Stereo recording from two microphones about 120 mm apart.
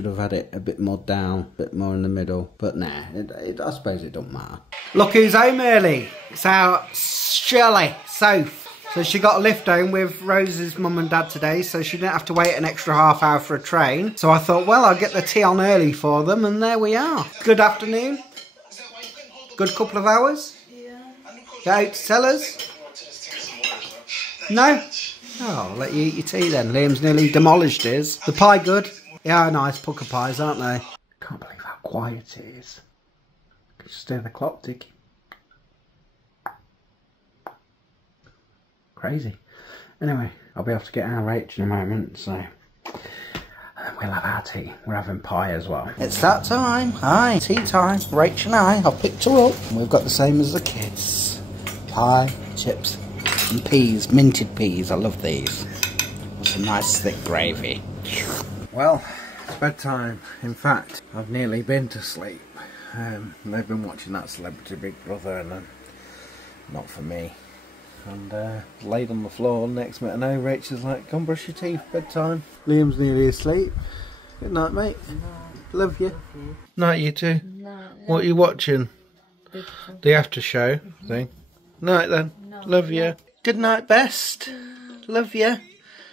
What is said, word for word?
I've had it a bit more down, a bit more in the middle, but nah, it, it, I suppose it don't matter. Look who's home early. It's our Shelley, Soph. So she got a lift home with Rose's mum and dad today, so she didn't have to wait an extra half hour for a train. So I thought, well, I'll get the tea on early for them, and there we are. Good afternoon. Good couple of hours. Yeah. Get out to tell us? No? Oh, I'll let you eat your tea then. Liam's nearly demolished his. The pie good? Yeah, nice pucker pies, aren't they? Can't believe how quiet it is. Can you just hear the clock ticking? Crazy. Anyway, I'll be able to get our H in a moment, so we'll have our tea. We're having pie as well. It's that time. Hi, tea time. Rach and I, I've picked her up. We've got the same as the kids. Pie, chips, and peas, minted peas. I love these. Some nice thick gravy. Well, it's bedtime. In fact, I've nearly been to sleep. Um, they've been watching that Celebrity Big Brother, and uh, not for me. And uh, laid on the floor. Next minute I know, Rachel's like, "Come brush your teeth, bedtime." Liam's nearly asleep. Good night, mate. No. Love you. Love you. Night, you too. No, what are you watching? The after show thing. Night then. No, Love no. you. Good night, best. Love you.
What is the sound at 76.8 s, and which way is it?
A man's voice, 5° left (ahead or behind).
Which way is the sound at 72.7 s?
40° left (ahead or behind).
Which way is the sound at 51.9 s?
40° left (ahead or behind).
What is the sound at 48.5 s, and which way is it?
Speech, 35° left (ahead or behind).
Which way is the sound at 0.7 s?
45° left (ahead or behind).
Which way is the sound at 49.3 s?
45° left (ahead or behind).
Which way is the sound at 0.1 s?
60° left (ahead or behind).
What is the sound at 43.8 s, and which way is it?
Speech, 30° left (ahead or behind).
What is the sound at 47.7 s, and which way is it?
Speech, 10° right (ahead or behind).